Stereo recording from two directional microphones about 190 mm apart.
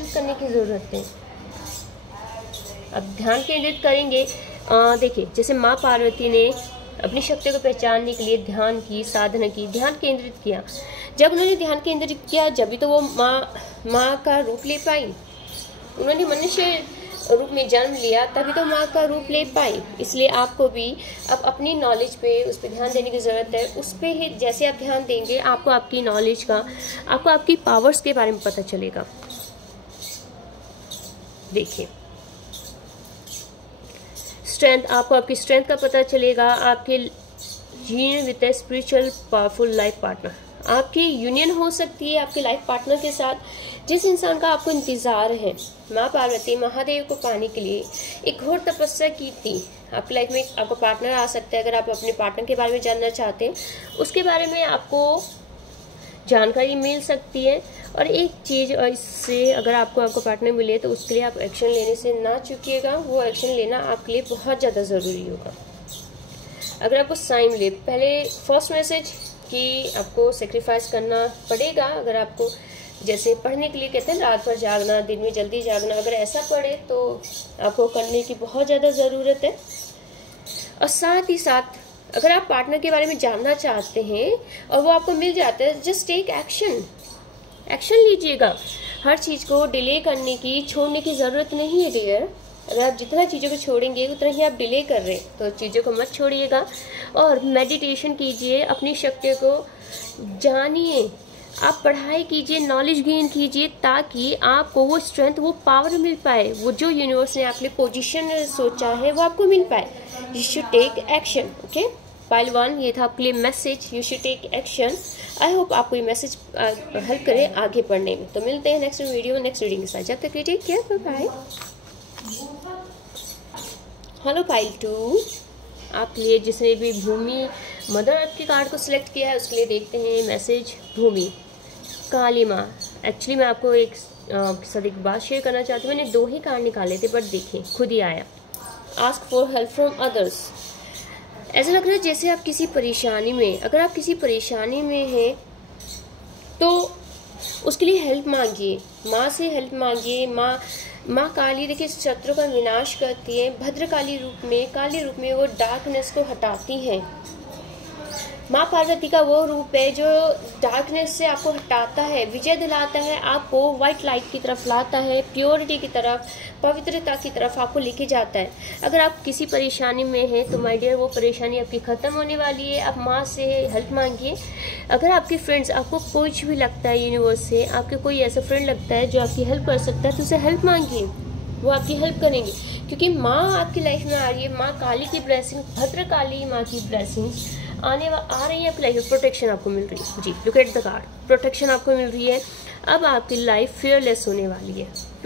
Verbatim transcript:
करने की ज़रूरत है। अब ध्यान केंद्रित करेंगे। देखिए, जैसे माँ पार्वती ने अपनी शक्ति को पहचानने के लिए ध्यान की, साधना की, ध्यान केंद्रित किया। जब उन्होंने ध्यान केंद्रित किया, जब भी तो वो माँ माँ का रूप ले पाई। उन्होंने मनुष्य रूप में जन्म लिया, तभी तो माँ का रूप ले पाई। इसलिए आपको भी अब अपनी नॉलेज पे उस पर ध्यान देने की ज़रूरत है। उस पर ही जैसे आप ध्यान देंगे, आपको आपकी नॉलेज का, आपको आपकी पावर्स के बारे में पता चलेगा। देखिए, स्ट्रेंथ, आपको आपकी स्ट्रेंथ का पता चलेगा। आपके union with a spiritual powerful life partner, आपकी यूनियन हो सकती है आपके लाइफ पार्टनर के साथ, जिस इंसान का आपको इंतज़ार है। माँ पार्वती महादेव को पाने के लिए एक घोर तपस्या की थी। आपकी लाइफ में आपको पार्टनर आ सकता है। अगर आप अपने पार्टनर के बारे में जानना चाहते हैं, उसके बारे में आपको जानकारी मिल सकती है। और एक चीज़, और इससे अगर आपको आपको पार्टनर मिले तो उसके लिए आप एक्शन लेने से ना चूकिएगा। वो एक्शन लेना आपके लिए बहुत ज़्यादा ज़रूरी होगा। अगर आपको साइन मिले, पहले फर्स्ट मैसेज कि आपको सेक्रीफाइस करना पड़ेगा। अगर आपको जैसे पढ़ने के लिए कहते हैं रात भर जागना, दिन में जल्दी जागना, अगर ऐसा पड़े तो आपको करने की बहुत ज़्यादा ज़रूरत है। और साथ ही साथ अगर आप पार्टनर के बारे में जानना चाहते हैं और वो आपको मिल जाता है, जस्ट टेक एक्शन, एक्शन लीजिएगा। हर चीज़ को डिले करने की, छोड़ने की ज़रूरत नहीं है डियर। अगर आप जितना चीज़ों को छोड़ेंगे उतना ही आप डिले कर रहे हैं, तो चीज़ों को मत छोड़िएगा। और मेडिटेशन कीजिए, अपनी शक्तियों को जानिए, आप पढ़ाई कीजिए, नॉलेज गेन कीजिए, ताकि आपको वो स्ट्रेंथ, वो पावर मिल पाए। वो जो यूनिवर्स ने आपके लिए पोजीशन सोचा है वो आपको मिल पाए। You should take action. Okay, pile one, ये था आपके लिए message, you should take action. I hope आपको ये मैसेज हेल्प करे आगे पढ़ने में। तो मिलते हैं नेक्स्ट वीडियो में नेक्स्ट रीडिंग के साथ। जब तक के take care, bye bye. Hello pile to, आपके लिए जिसने भी भूमि मदर अर्थ के कार्ड को सिलेक्ट किया है उसके लिए देखते हैं मैसेज। भूमि, काली माँ। एक्चुअली मैं आपको एक साथ एक बात शेयर करना चाहती हूँ। मैंने दो ही कार्ड निकाले थे, बट देखिए खुद ही आया। Ask for help from others. ऐसा लग रहा है जैसे आप किसी परेशानी में, अगर आप किसी परेशानी में हैं तो उसके लिए हेल्प मांगिए, माँ से हेल्प मांगिए। माँ माँ काली देखिए शत्रु का विनाश करती है। भद्रकाली रूप में, काली रूप में वो डार्कनेस को हटाती हैं। माँ पार्वती का वो रूप है जो डार्कनेस से आपको हटाता है, विजय दिलाता है, आपको वाइट लाइट की तरफ लाता है, प्योरिटी की तरफ, पवित्रता की तरफ आपको लेके जाता है। अगर आप किसी परेशानी में हैं तो माय डियर वो परेशानी आपकी ख़त्म होने वाली है। आप माँ से हेल्प मांगिए। अगर आपके फ्रेंड्स, आपको कुछ भी लगता है यूनिवर्स से, आपके कोई ऐसा फ्रेंड लगता है जो आपकी हेल्प कर सकता है, तो उसे हेल्प मांगिए, वो आपकी हेल्प करेंगे। क्योंकि माँ आपकी लाइफ में आ रही है। माँ काली की ब्लेसिंग, भद्रकाली माँ की ब्लेसिंग्स आने आ रही है आपकी लाइफ में। प्रोटेक्शन आपको मिल रही है। जी, look at the card, protection आपको मिल रही है। अब आपकी लाइफ फियरलेस होने वाली है।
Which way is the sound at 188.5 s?
60° left (ahead or behind).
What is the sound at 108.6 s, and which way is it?
A woman's voice, 35° left (ahead or behind).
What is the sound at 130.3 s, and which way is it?
A woman's voice, 65° left (ahead or behind).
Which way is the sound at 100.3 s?
60° left (ahead or behind).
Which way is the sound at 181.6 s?
30° left (ahead or behind).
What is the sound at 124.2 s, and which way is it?
A woman's voice, 30° left (ahead or behind).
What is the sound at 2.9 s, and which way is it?
A woman's voice, 45° left (ahead or behind).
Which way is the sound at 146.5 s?
35° left (ahead or behind).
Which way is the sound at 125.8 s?
60° left (ahead or behind).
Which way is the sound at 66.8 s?
50° left (ahead or behind).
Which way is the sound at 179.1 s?
20° left (ahead or behind).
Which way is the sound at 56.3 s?
60° left (ahead or behind).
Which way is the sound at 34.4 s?
55° left (ahead or behind).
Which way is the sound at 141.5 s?
50° left (ahead or behind).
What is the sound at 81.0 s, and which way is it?
A woman's voice, 50° left (ahead or behind).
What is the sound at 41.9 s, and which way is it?
A woman's voice, 35° left (ahead or behind).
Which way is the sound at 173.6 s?
50° left (ahead or behind).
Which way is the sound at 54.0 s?
65° left (ahead or behind).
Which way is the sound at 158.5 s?
40° left (ahead or behind).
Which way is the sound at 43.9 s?
30° left (ahead or behind).